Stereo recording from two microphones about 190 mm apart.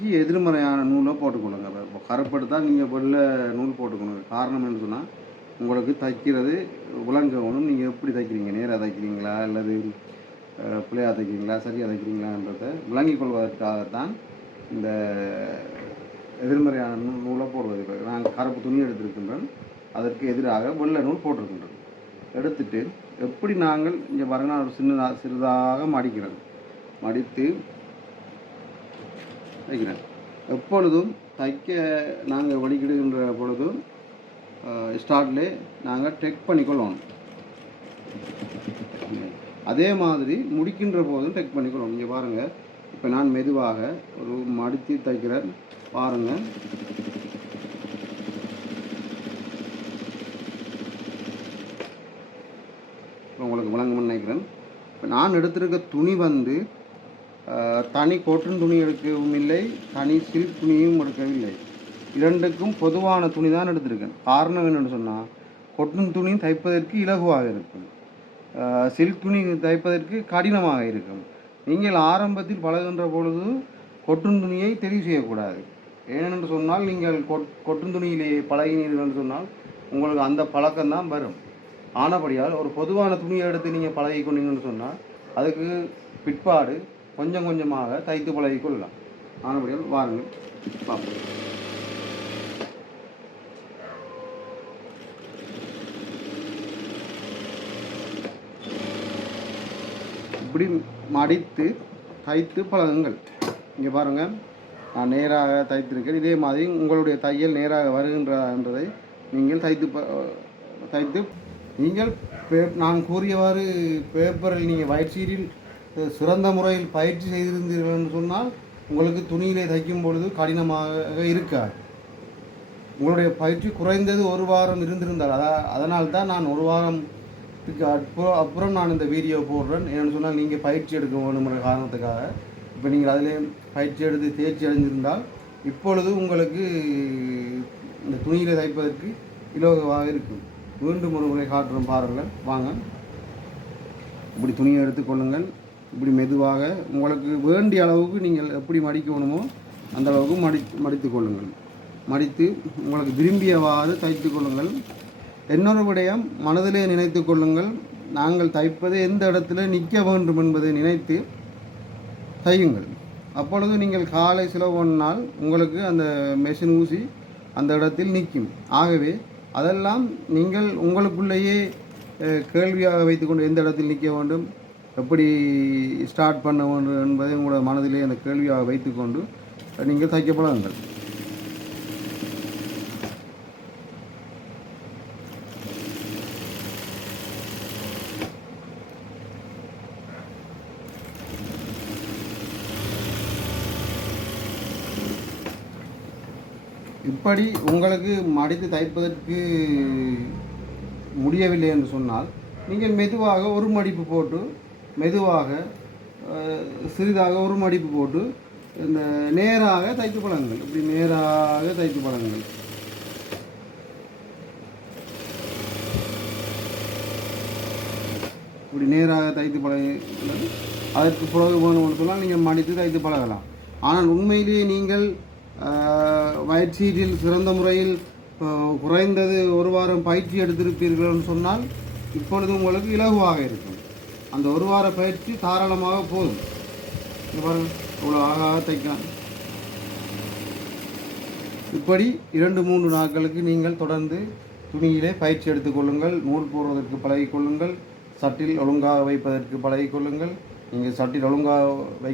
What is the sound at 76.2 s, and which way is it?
Speech, 10° right (ahead or behind).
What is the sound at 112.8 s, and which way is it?
A man's voice, 20° right (ahead or behind).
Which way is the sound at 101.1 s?
20° right (ahead or behind).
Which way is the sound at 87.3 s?
15° right (ahead or behind).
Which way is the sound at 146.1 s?
25° right (ahead or behind).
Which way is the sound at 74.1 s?
10° right (ahead or behind).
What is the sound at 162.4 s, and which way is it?
A man's voice, 20° right (ahead or behind).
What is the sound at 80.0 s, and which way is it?
A man's voice, 5° right (ahead or behind).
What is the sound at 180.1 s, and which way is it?
A man's voice, 20° right (ahead or behind).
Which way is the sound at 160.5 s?
20° right (ahead or behind).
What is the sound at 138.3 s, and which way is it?
A man's voice, 20° right (ahead or behind).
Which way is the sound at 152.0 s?
15° right (ahead or behind).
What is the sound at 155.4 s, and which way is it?
A man's voice, 20° right (ahead or behind).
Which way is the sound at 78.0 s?
10° right (ahead or behind).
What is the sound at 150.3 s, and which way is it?
A man's voice, 20° right (ahead or behind).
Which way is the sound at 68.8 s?
10° right (ahead or behind).